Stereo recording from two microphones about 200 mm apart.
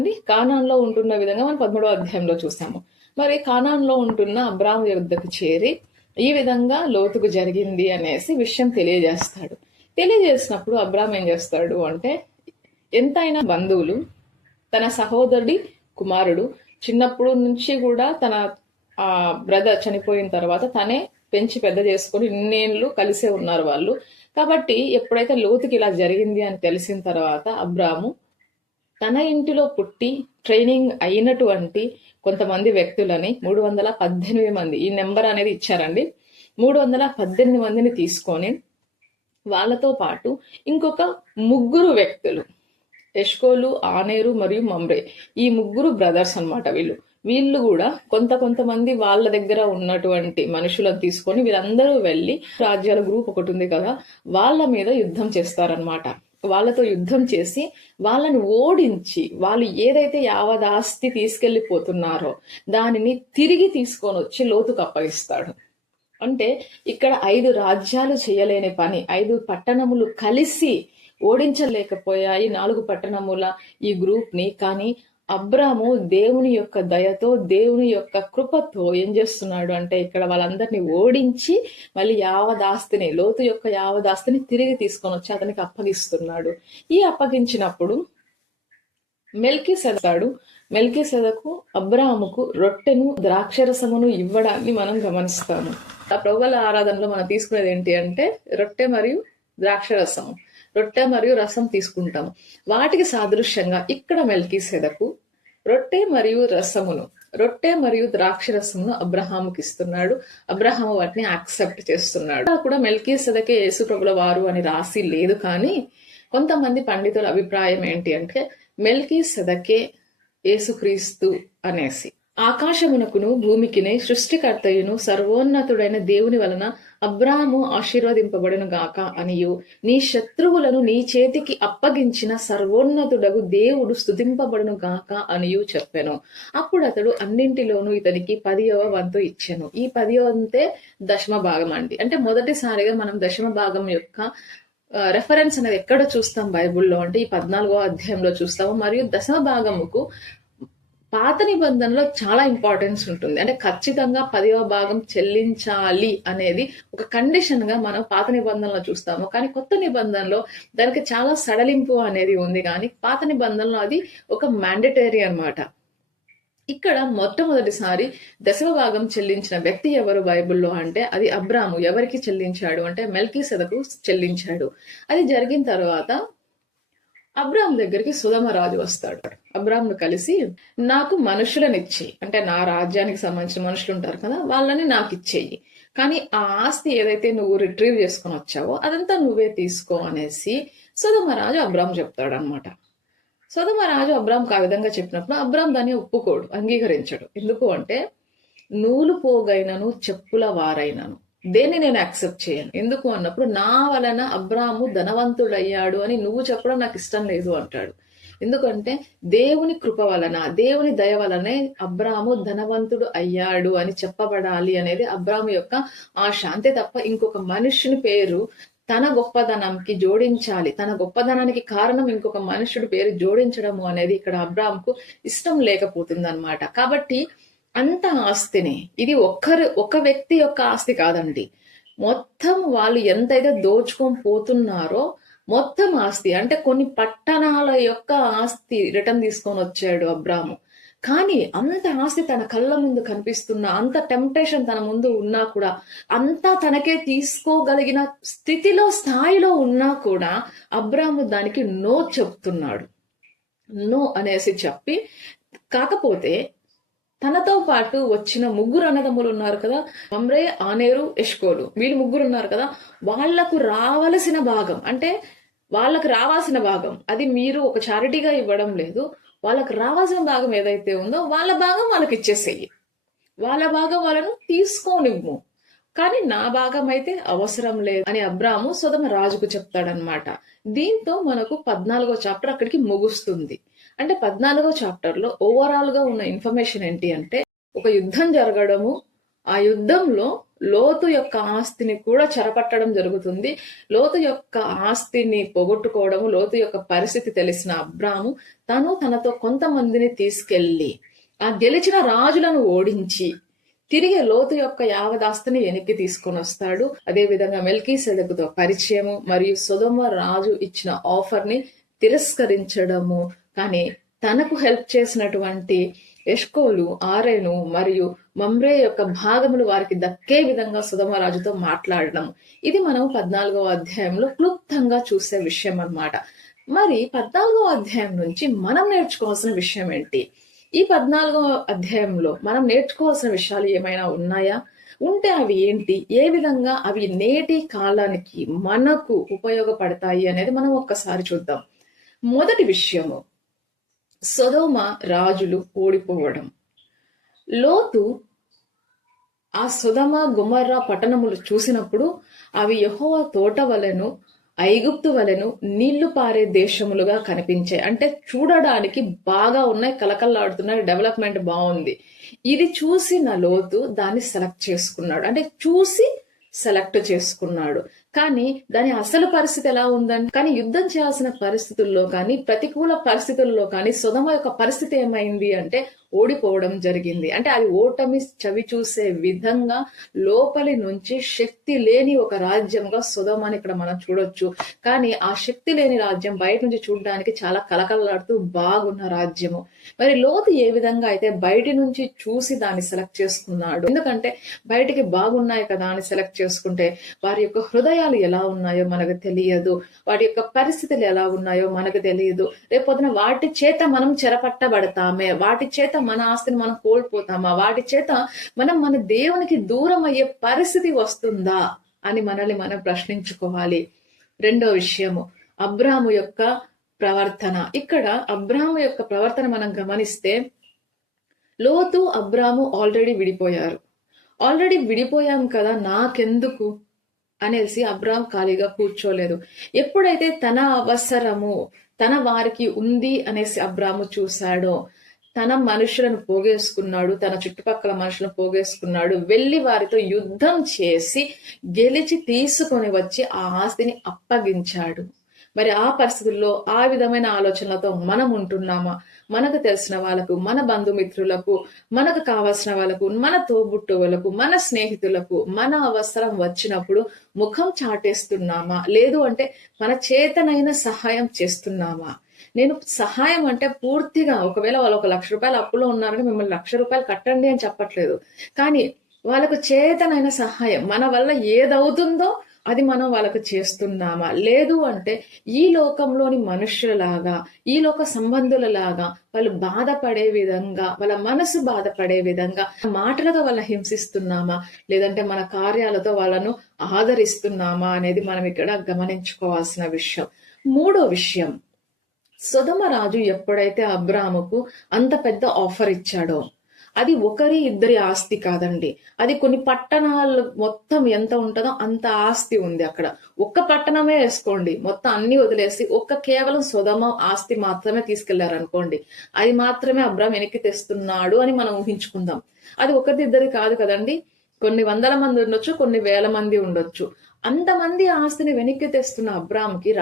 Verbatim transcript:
కానాన్లో ఉంటున్న విధంగా మనం పదమూడవ అధ్యాయంలో చూస్తాము. మరి కానాన్లో ఉంటున్న అబ్రాము యొద్దకు చేరి ఈ విధంగా లోతుకు జరిగింది అనేసి విషయం తెలియజేస్తాడు. తెలియజేసినప్పుడు అబ్రాము ఏం చేస్తాడు అంటే, ఎంతైనా బంధువులు, తన సహోదరుడి కుమారుడు, చిన్నప్పుడు నుంచి కూడా తన ఆ బ్రదర్ చనిపోయిన తర్వాత తనే పెంచి పెద్ద చేసుకొని ఇన్నేళ్ళు కలిసే ఉన్నారు వాళ్ళు. కాబట్టి ఎప్పుడైతే లోతుకి ఇలా జరిగింది అని తెలిసిన తర్వాత అబ్రాము తన ఇంటిలో పుట్టి ట్రైనింగ్ అయినటువంటి కొంతమంది వ్యక్తులని మూడు వందల పద్దెనిమిది మంది ఈ నెంబర్ అనేది ఇచ్చారండి. మూడు వందల పద్దెనిమిది మందిని తీసుకొని వాళ్ళతో పాటు ఇంకొక ముగ్గురు వ్యక్తులు, ఎష్కోలు, ఆనేరు మరియు మమ్రే, ఈ ముగ్గురు బ్రదర్స్ అన్నమాట. వీళ్ళు వీళ్ళు కూడా కొంత కొంతమంది వాళ్ళ దగ్గర ఉన్నటువంటి మనుషులను తీసుకొని వీళ్ళందరూ వెళ్ళి రాజ్యాల గ్రూప్ ఒకటి ఉంది కదా, వాళ్ళ మీద యుద్ధం చేస్తారనమాట. వాళ్ళతో యుద్ధం చేసి వాళ్ళని ఓడించి వాళ్ళు ఏదైతే యావదాస్తి తీసుకెళ్లిపోతున్నారో దానిని తిరిగి తీసుకొని వచ్చి లోతుకు అప్పగిస్తాడు. అంటే ఇక్కడ ఐదు రాజ్యాలు చేయలేని పని, ఐదు పట్టణములు కలిసి ఓడించలేకపోయాయి నాలుగు పట్టణముల ఈ గ్రూప్ ని. కానీ అబ్రాము దేవుని యొక్క దయతో, దేవుని యొక్క కృపతో ఏం చేస్తున్నాడు అంటే ఇక్కడ వాళ్ళందరినీ ఓడించి మళ్ళీ యావదాస్తిని, లోతు యొక్క యావదాస్తిని తిరిగి తీసుకొని వచ్చి అతనికి అప్పగిస్తున్నాడు. ఈ అప్పగించినప్పుడు మెల్కీసెదెకు మెల్కీసెదెకు అబ్రాముకు రొట్టెను ద్రాక్షరసమును ఇవ్వడాన్ని మనం గమనిస్తాము. ఆ ప్రభువుల ఆరాధనలో మనం తీసుకునేది ఏంటి అంటే రొట్టె మరియు ద్రాక్షరసము, రొట్టె మరియు రసం తీసుకుంటాము. వాటికి సాదృశ్యంగా ఇక్కడ మెల్కీసెదెకు రొట్టె మరియు రసమును, రొట్టె మరియు ద్రాక్ష రసమును అబ్రహాముకి ఇస్తున్నాడు. అబ్రహాము వాటిని యాక్సెప్ట్ చేస్తున్నాడు. కూడా మెల్కీసెదెకే యేసు ప్రభుల వారు అని రాసి లేదు. కానీ కొంతమంది పండితుల అభిప్రాయం ఏంటి అంటే మెల్కీసెదెకే యేసుక్రీస్తు అనేసి. ఆకాశమునకును భూమికినే సృష్టికర్తయును సర్వోన్నతుడైన దేవుని వలన అబ్రాము ఆశీర్వదింపబడును గాక అనియు, నీ శత్రువులను నీ చేతికి అప్పగించిన సర్వోన్నతుడగు దేవుడు స్తుతింపబడును గాక అనియు చెప్పెను. అప్పుడు అతడు అన్నింటిలోనూ ఇతనికి పదియవ వంతు ఇచ్చెను. ఈ పదియవ వంతే దశమ భాగం అండి. అంటే మొదటిసారిగా మనం దశమ భాగం యొక్క రెఫరెన్స్ అనేది ఎక్కడ చూస్తాం బైబుల్లో అంటే ఈ పద్నాలుగో అధ్యాయంలో చూస్తాము. మరియు దశమ భాగముకు పాత నిబంధనలో చాలా ఇంపార్టెన్స్ ఉంటుంది. అంటే ఖచ్చితంగా పదివ భాగం చెల్లించాలి అనేది ఒక కండిషన్ గా మనం పాత నిబంధనలో చూస్తాము. కానీ కొత్త నిబంధనలో దానికి చాలా సడలింపు అనేది ఉంది. కానీ పాత నిబంధనలో అది ఒక మ్యాండేటరీ అన్నమాట. ఇక్కడ మొట్టమొదటిసారి దశమ భాగం చెల్లించిన వ్యక్తి ఎవరు బైబిల్లో అంటే అది అబ్రాము. ఎవరికి చెల్లించాడు అంటే మెల్కీసెదెకు చెల్లించాడు. అది జరిగిన తర్వాత అబ్రాము దగ్గరికి సుధమరాజు వస్తాడు. అబ్రామును కలిసి నాకు మనుషులను ఇచ్చేయి, అంటే నా రాజ్యానికి సంబంధించిన మనుషులు ఉంటారు కదా వాళ్ళని నాకు ఇచ్చేయి, కానీ ఆ ఆస్తి ఏదైతే నువ్వు రిట్రీవ్ చేసుకుని వచ్చావో అదంతా నువ్వే తీసుకో అనేసి సుధమరాజు అబ్రాము చెప్తాడు అనమాట. సుధమరాజు అబ్రాముకు ఆ విధంగా చెప్పినప్పుడు అబ్రాము దాన్ని ఒప్పుకోడు, అంగీకరించడు. ఎందుకు అంటే నూలు పోగైనను చెప్పుల వారైనను దేన్ని నేను యాక్సెప్ట్ చేయను. ఎందుకు అన్నప్పుడు నా వలన అబ్రాము ధనవంతుడయ్యాడు అని నువ్వు చెప్పడం నాకు ఇష్టం లేదు అంటాడు. ఎందుకంటే దేవుని కృప వలన, దేవుని దయ వలనే అబ్రాము ధనవంతుడు అయ్యాడు అని చెప్పబడాలి అనేది అబ్రాము యొక్క ఆశ. అంతే తప్ప ఇంకొక మనుషుని పేరు తన గొప్పదనానికి జోడించాలి, తన గొప్పదనానికి కారణం ఇంకొక మనుషుడి పేరు జోడించడము అనేది ఇక్కడ అబ్రాముకు ఇష్టం లేకపోతుంది అనమాట. కాబట్టి అంత ఆస్తిని, ఇది ఒక్కరు ఒక వ్యక్తి యొక్క ఆస్తి కాదండి, మొత్తం వాళ్ళు ఎంతైతే దోచుకొని పోతున్నారో మొత్తం ఆస్తి, అంటే కొన్ని పట్టణాల యొక్క ఆస్తి రిటర్న్ తీసుకొని వచ్చాడు అబ్రాము. కానీ అంత ఆస్తి తన కళ్ళ ముందు కనిపిస్తున్నా, అంత టెంప్టేషన్ తన ముందు ఉన్నా కూడా, అంతా తనకే తీసుకోగలిగిన స్థితిలో స్థాయిలో ఉన్నా కూడా అబ్రాము దానికి నో చెప్తున్నాడు. నో అనేసి చెప్పి, కాకపోతే తనతో పాటు వచ్చిన ముగ్గురు అన్నదమ్ములు ఉన్నారు కదా, మమ్రే, ఆనేరు, ఎష్కోలు, వీళ్ళు ముగ్గురు ఉన్నారు కదా, వాళ్లకు రావలసిన భాగం, అంటే వాళ్ళకు రావాల్సిన భాగం అది మీరు ఒక చారిటీగా ఇవ్వడం లేదు, వాళ్ళకు రావాల్సిన భాగం ఏదైతే ఉందో వాళ్ళ భాగం వాళ్ళకి ఇచ్చేసేయి. వాళ్ళ భాగం వాళ్ళను తీసుకోనివ్వు, కానీ నా భాగం అయితే అవసరం లేదు అని అబ్రాము సొదమ రాజుకు చెప్తాడనమాట. దీంతో మనకు పద్నాలుగో చాప్టర్ అక్కడికి ముగుస్తుంది. అంటే పద్నాలుగో చాప్టర్ లో ఓవరాల్ గా ఉన్న ఇన్ఫర్మేషన్ ఏంటి అంటే, ఒక యుద్ధం జరగడము, ఆ యుద్ధంలో లోతు యొక్క ఆస్తిని కూడా చెరపట్టడం జరుగుతుంది. లోతు యొక్క ఆస్తిని పోగొట్టుకోవడము, లోతు యొక్క పరిస్థితి తెలిసిన అబ్రాము తను తనతో కొంతమందిని తీసుకెళ్లి ఆ గెలిచిన రాజులను ఓడించి తిరిగి లోతు యొక్క యావదాస్తిని వెనక్కి తీసుకొని వస్తాడు. అదే విధంగా మెల్కీసెదెకుతో పరిచయము మరియు సొదొమ రాజు ఇచ్చిన ఆఫర్ ని తిరస్కరించడము, కానీ తనకు హెల్ప్ చేసినటువంటి ఎష్కోలు, ఆరేను మరియు మమ్రే యొక్క భాగములు వారికి దక్కే విధంగా సొదొమ రాజుతో మాట్లాడడం, ఇది మనం పద్నాలుగవ అధ్యాయంలో క్లుప్తంగా చూసే విషయం అన్నమాట. మరి పద్నాలుగవ అధ్యాయం నుంచి మనం నేర్చుకోవాల్సిన విషయం ఏంటి? ఈ పద్నాలుగవ అధ్యాయంలో మనం నేర్చుకోవాల్సిన విషయాలు ఏమైనా ఉన్నాయా? ఉంటే అవి ఏంటి? ఏ విధంగా అవి నేటి కాలానికి మనకు ఉపయోగపడతాయి అనేది మనం ఒక్కసారి చూద్దాం. మొదటి విషయము, సొదొమ రాజులు ఓడిపోవడం. లోతు ఆ సొదొమ గొమొర్రా పట్టణములు చూసినప్పుడు అవి యెహోవా తోట వలెను ఐగుప్తు వలెను నీళ్లు పారే దేశములుగా కనిపించాయి. అంటే చూడడానికి బాగా ఉన్నాయి, కలకల్లాడుతున్నాయి, డెవలప్మెంట్ బాగుంది. ఇది చూసిన లోతు దాన్ని సెలెక్ట్ చేసుకున్నాడు. అంటే చూసి సెలెక్ట్ చేసుకున్నాడు. కానీ దాని అసలు పరిస్థితి ఎలా ఉందండి? కానీ యుద్ధం చేయాల్సిన పరిస్థితుల్లో కానీ ప్రతికూల పరిస్థితుల్లో కానీ సొదొమ యొక్క పరిస్థితి ఏమైంది అంటే ఓడిపోవడం జరిగింది. అంటే అది ఓటమి చవి చూసే విధంగా లోపలి నుంచి శక్తి లేని ఒక రాజ్యంగా సొదొమని ఇక్కడ మనం చూడొచ్చు. కానీ ఆ శక్తి లేని రాజ్యం బయట నుంచి చూడడానికి చాలా కలకలలాడుతూ బాగున్న రాజ్యము. మరి లోతు ఏ విధంగా అయితే బయటి నుంచి చూసి దాన్ని సెలెక్ట్ చేసుకున్నాడు, ఎందుకంటే బయటికి బాగున్నాయి కదా అని సెలెక్ట్ చేసుకుంటే వారి యొక్క హృదయాలు ఎలా ఉన్నాయో మనకు తెలియదు, వాటి యొక్క పరిస్థితులు ఎలా ఉన్నాయో మనకు తెలియదు. రేపొద్దున వాటి చేత మనం చెరపట్టబడతామే, వాటి చేత మన ఆస్తిని మనం కోల్పోతామా, వాటి చేత మనం మన దేవునికి దూరం అయ్యే పరిస్థితి వస్తుందా అని మనల్ని మనం ప్రశ్నించుకోవాలి. రెండో విషయము, అబ్రాము యొక్క ప్రవర్తన. ఇక్కడ అబ్రాము యొక్క ప్రవర్తన మనం గమనిస్తే, లోతు అబ్రాము ఆల్రెడీ విడిపోయారు. ఆల్రెడీ విడిపోయాం కదా నాకెందుకు అనేసి అబ్రాం ఖాళీగా కూర్చోలేదు. ఎప్పుడైతే తన అవసరము తన వారికి ఉంది అనేసి అబ్రాము చూశాడో, తన మనుషులను పోగేసుకున్నాడు, తన చుట్టుపక్కల మనుషులను పోగేసుకున్నాడు, వెళ్లి వారితో యుద్ధం చేసి గెలిచి తీసుకొని వచ్చి ఆ ఆస్తిని అప్పగించాడు. మరి ఆ పరిస్థితుల్లో ఆ విధమైన ఆలోచనలతో మనం ఉంటున్నామా? మనకు తెలిసిన వాళ్ళకు, మన బంధుమిత్రులకు, మనకు కావాల్సిన వాళ్ళకు, మన తోబుట్టువులకు, మన స్నేహితులకు మన అవసరం వచ్చినప్పుడు ముఖం చాటేస్తున్నామా? లేదు అంటే మన చేతనైన సహాయం చేస్తున్నామా? నేను సహాయం అంటే పూర్తిగా ఒకవేళ వాళ్ళు ఒక లక్ష రూపాయలు అప్పులో ఉన్నారని మిమ్మల్ని లక్ష రూపాయలు కట్టండి అని చెప్పట్లేదు. కానీ వాళ్ళకు చేతనైన సహాయం మన వల్ల ఏదవుతుందో అది మనం వాళ్ళకు చేస్తున్నామా? లేదు అంటే ఈ లోకంలోని మనుషులలాగా, ఈ లోక సంబంధులలాగా వాళ్ళు బాధపడే విధంగా, వాళ్ళ మనసు బాధపడే విధంగా మాటలతో వాళ్ళ హింసిస్తున్నామా, లేదంటే మన కార్యాలతో వాళ్ళను ఆదరిస్తున్నామా అనేది మనం ఇక్కడ గమనించుకోవాల్సిన విషయం. మూడో విషయం, సొదొమ రాజు ఎప్పుడైతే అబ్రాముకు అంత పెద్ద ఆఫర్ ఇచ్చాడో, అది ఒకరి ఇద్దరి ఆస్తి కాదండి, అది కొన్ని పట్టణాలు మొత్తం ఎంత ఉంటుందో అంత ఆస్తి ఉంది అక్కడ. ఒక్క పట్టణమే వేసుకోండి, మొత్తం అన్ని వదిలేసి ఒక్క కేవలం సొదొమ ఆస్తి మాత్రమే తీసుకెళ్లారనుకోండి, అది మాత్రమే అబ్రాం వెనక్కి తెస్తున్నాడు అని మనం ఊహించుకుందాం. అది ఒకరిది ఇద్దరి కాదు కదండి, కొన్ని వందల మంది ఉండొచ్చు, కొన్ని వేల మంది ఉండొచ్చు. అంతమంది ఆస్తిని వెనక్కి తెస్తున్న అబ్రాంకి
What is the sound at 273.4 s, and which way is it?
A woman's voice, 40° left (ahead or behind).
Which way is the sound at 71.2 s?
35° left (ahead or behind).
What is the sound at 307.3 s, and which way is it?
Speech, 40° left (ahead or behind).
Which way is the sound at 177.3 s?
40° left (ahead or behind).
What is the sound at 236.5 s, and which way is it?
Speech, 40° left (ahead or behind).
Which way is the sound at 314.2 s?
40° left (ahead or behind).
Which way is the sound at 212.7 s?
40° left (ahead or behind).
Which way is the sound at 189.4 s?
40° left (ahead or behind).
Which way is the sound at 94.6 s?
35° left (ahead or behind).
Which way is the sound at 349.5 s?
40° left (ahead or behind).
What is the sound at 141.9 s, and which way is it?
Speech, 40° left (ahead or behind).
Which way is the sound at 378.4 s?
40° left (ahead or behind).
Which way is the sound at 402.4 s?
40° left (ahead or behind).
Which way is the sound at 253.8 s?
35° left (ahead or behind).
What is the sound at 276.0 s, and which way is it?
A woman's voice, 40° left (ahead or behind).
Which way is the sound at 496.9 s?
40° left (ahead or behind).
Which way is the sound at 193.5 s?
40° left (ahead or behind).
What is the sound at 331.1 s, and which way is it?
A woman's voice, 35° left (ahead or behind).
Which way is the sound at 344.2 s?
40° left (ahead or behind).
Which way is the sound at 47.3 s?
30° left (ahead or behind).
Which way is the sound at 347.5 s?
40° left (ahead or behind).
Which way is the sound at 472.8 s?
40° left (ahead or behind).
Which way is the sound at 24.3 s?
30° left (ahead or behind).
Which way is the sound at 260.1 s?
40° left (ahead or behind).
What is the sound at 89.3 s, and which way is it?
Speech, 30° left (ahead or behind).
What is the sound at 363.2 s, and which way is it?
A woman's voice, 35° left (ahead or behind).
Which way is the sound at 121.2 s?
40° left (ahead or behind).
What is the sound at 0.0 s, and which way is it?
Speech, 30° left (ahead or behind).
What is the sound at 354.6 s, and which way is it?
A woman's voice, 40° left (ahead or behind).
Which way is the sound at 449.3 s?
40° left (ahead or behind).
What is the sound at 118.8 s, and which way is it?
Speech, 40° left (ahead or behind).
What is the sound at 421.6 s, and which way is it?
Speech, 40° left (ahead or behind).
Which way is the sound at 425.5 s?
40° left (ahead or behind).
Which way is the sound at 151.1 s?
40° left (ahead or behind).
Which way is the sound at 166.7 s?
40° left (ahead or behind).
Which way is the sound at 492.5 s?
40° left (ahead or behind).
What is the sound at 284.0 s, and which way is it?
Speech, 40° left (ahead or behind).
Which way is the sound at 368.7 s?
40° left (ahead or behind).